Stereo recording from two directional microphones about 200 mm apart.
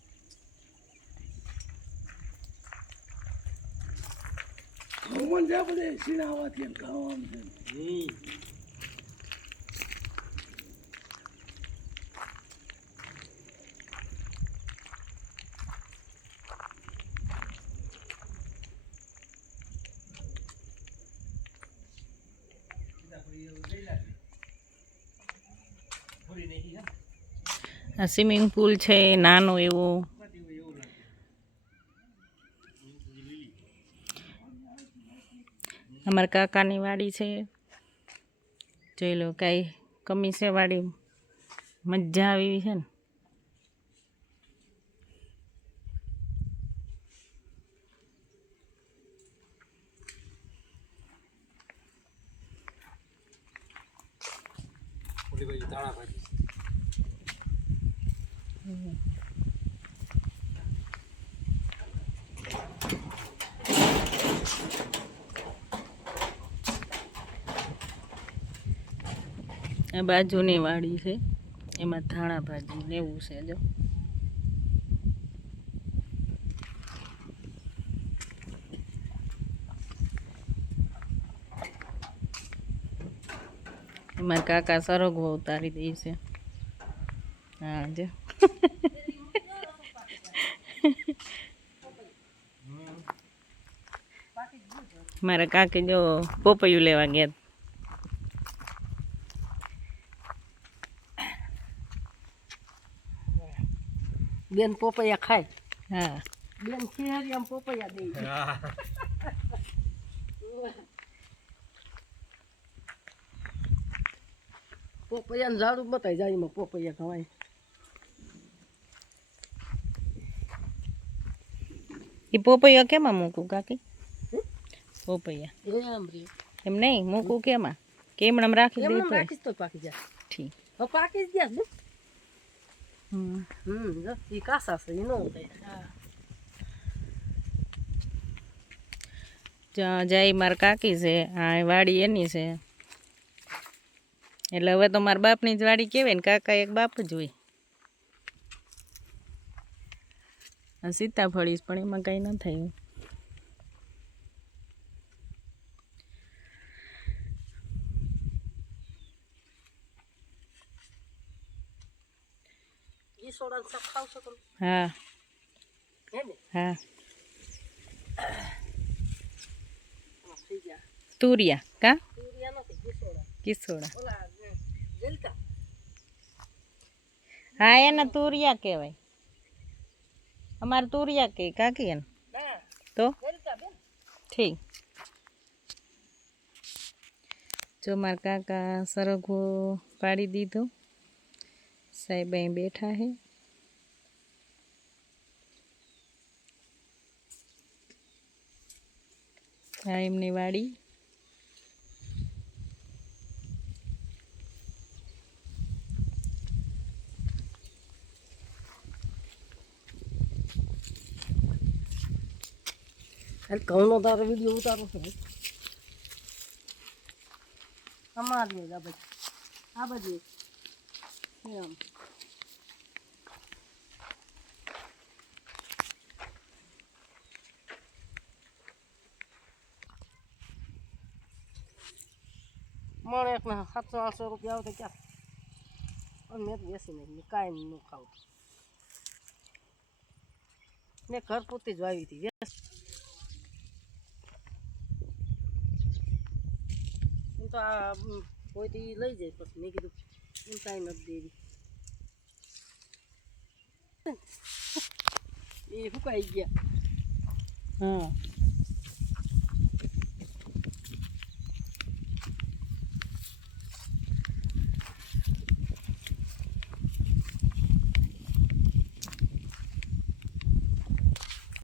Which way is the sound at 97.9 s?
10° left (ahead or behind).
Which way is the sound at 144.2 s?
Centre (ahead or behind).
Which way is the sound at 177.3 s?
10° right (ahead or behind).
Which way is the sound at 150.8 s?
5° right (ahead or behind).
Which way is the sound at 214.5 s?
40° left (ahead or behind).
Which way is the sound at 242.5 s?
60° left (ahead or behind).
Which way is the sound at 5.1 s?
60° right (ahead or behind).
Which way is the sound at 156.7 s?
15° right (ahead or behind).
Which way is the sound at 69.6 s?
5° right (ahead or behind).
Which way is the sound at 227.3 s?
50° right (ahead or behind).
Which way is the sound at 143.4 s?
5° left (ahead or behind).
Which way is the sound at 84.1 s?
5° right (ahead or behind).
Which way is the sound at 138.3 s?
50° left (ahead or behind).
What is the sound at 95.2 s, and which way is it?
Speech, 5° right (ahead or behind).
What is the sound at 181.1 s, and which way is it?
Speech, 5° right (ahead or behind).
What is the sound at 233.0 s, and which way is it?
Speech, 5° left (ahead or behind).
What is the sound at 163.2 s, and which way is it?
Speech, 35° right (ahead or behind).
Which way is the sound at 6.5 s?
25° left (ahead or behind).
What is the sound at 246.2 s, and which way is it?
Snake, 55° left (ahead or behind).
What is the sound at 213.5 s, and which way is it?
Speech, 10° left (ahead or behind).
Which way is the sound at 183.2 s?
25° right (ahead or behind).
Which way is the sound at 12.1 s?
10° left (ahead or behind).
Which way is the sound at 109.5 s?
35° left (ahead or behind).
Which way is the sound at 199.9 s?
5° left (ahead or behind).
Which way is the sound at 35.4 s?
5° left (ahead or behind).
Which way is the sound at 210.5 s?
10° left (ahead or behind).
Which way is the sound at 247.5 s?
55° left (ahead or behind).